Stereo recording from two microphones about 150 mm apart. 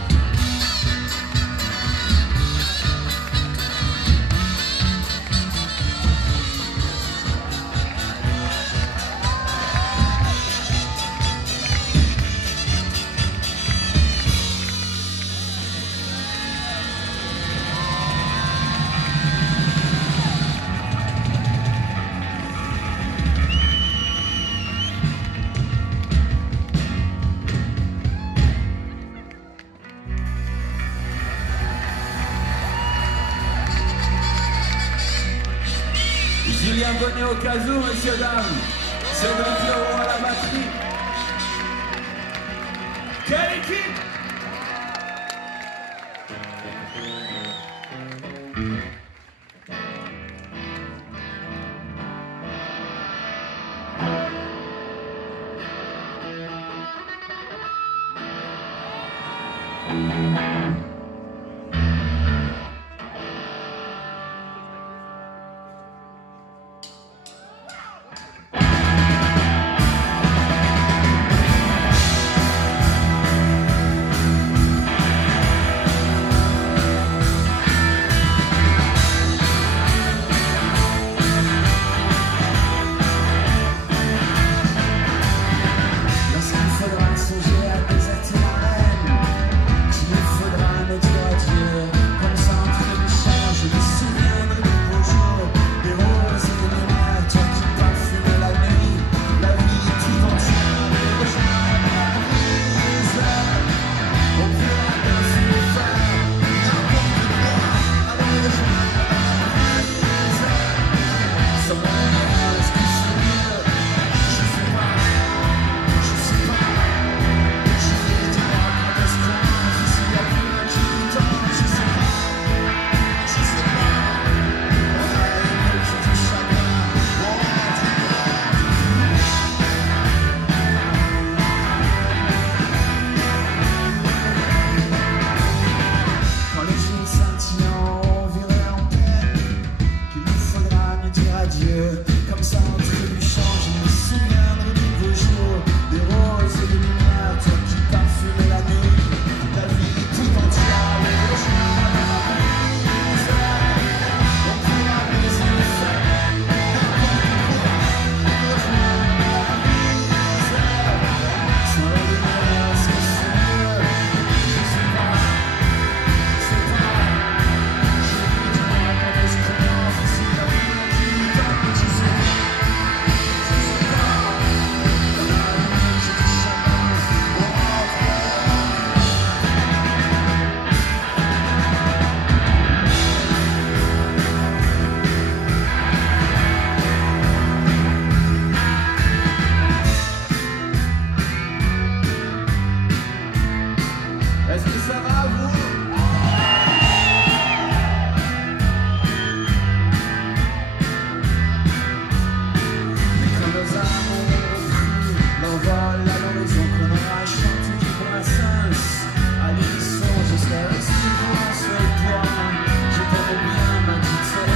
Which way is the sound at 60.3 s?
45° left (ahead or behind).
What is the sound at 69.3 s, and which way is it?
Music, 45° left (ahead or behind).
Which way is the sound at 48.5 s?
55° left (ahead or behind).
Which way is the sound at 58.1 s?
55° left (ahead or behind).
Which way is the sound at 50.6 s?
55° left (ahead or behind).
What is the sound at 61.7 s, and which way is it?
Music, 55° left (ahead or behind).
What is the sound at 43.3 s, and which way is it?
Music, 50° left (ahead or behind).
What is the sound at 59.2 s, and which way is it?
Music, 30° left (ahead or behind).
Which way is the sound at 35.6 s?
50° left (ahead or behind).